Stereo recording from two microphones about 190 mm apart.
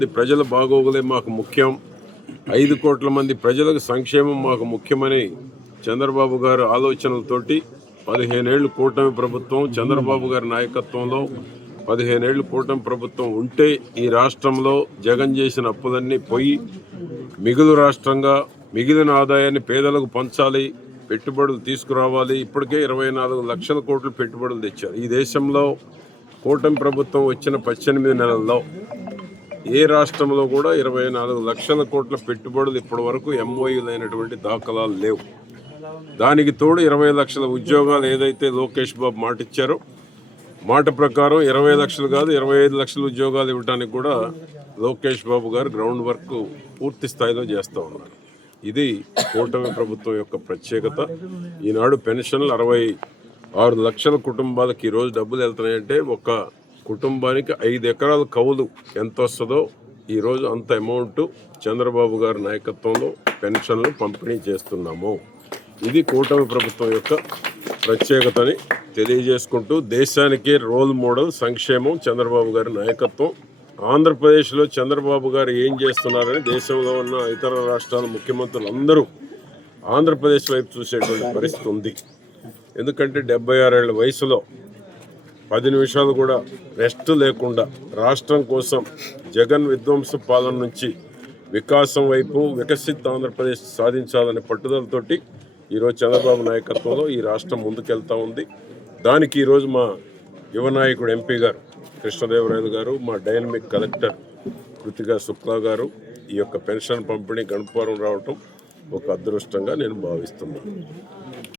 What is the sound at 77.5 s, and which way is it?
Speech, 30° left (ahead or behind).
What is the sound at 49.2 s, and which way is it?
Speech, 25° left (ahead or behind).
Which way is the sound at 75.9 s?
15° left (ahead or behind).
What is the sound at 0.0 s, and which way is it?
Speech, centre (ahead or behind).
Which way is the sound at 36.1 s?
5° left (ahead or behind).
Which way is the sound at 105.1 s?
Centre (ahead or behind).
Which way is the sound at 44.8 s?
Centre (ahead or behind).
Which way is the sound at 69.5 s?
5° right (ahead or behind).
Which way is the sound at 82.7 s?
Centre (ahead or behind).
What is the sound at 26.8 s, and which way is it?
Speech, 5° right (ahead or behind).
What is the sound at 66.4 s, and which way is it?
A man's voice, centre (ahead or behind).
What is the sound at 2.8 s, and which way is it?
Speech, centre (ahead or behind).